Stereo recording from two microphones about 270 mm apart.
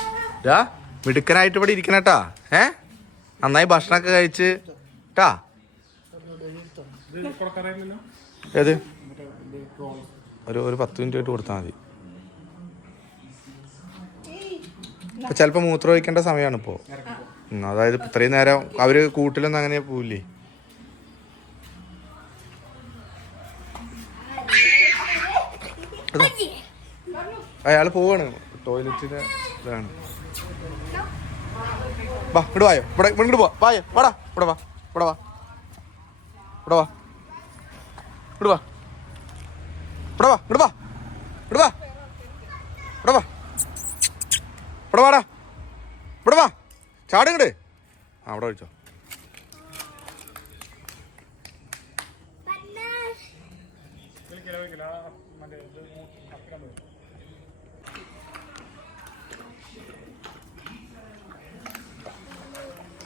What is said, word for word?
ഇതാ മിടുക്കനായിട്ട് ഇവിടെ ഇരിക്കണേട്ടാ. ഏ നന്നായി ഭക്ഷണമൊക്കെ കഴിച്ച് ട്ടാ. ഏത് ഒരു ഒരു പത്ത് മിനിറ്റ് ആയിട്ട് കൊടുത്താൽ മതി. ഇപ്പൊ ചിലപ്പോ മൂത്രം ഒഴിക്കേണ്ട സമയമാണ് ഇപ്പോ. അതായത് ഇത്രയും നേരം അവര് കൂട്ടിലൊന്നും അങ്ങനെ പോവില്ലേ. അയാള് പോവാണ് ടോയ്ലറ്റിന് ഇതാണ്. വാ ഇവിടെ വായോ, ഇവിടെ ഇങ്ങോട്ട് പോവാ. വായോ വാടാ, ഇവിടെ വാ, ഇവിടെ വാ, ഇവിടെ വാ, ഇവിടെ വാ, ഇവിടെ വാ, ഇവിടെ വാ, ഇവിടെ വാ, ഇവിടെ വാ, ഇവിടെ വാടാ, ഇവിടെ വാ, ചാടുങ്ങട്. ആ അവിടെ ഒഴിച്ചോ.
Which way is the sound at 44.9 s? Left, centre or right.
Centre.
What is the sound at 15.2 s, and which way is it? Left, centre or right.
Speech, centre.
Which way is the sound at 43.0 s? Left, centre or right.
Centre.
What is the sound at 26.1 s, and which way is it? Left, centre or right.
A child's voice, left.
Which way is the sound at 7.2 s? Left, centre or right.
Right.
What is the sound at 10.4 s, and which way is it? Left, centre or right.
Speech, centre.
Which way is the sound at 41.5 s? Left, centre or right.
Centre.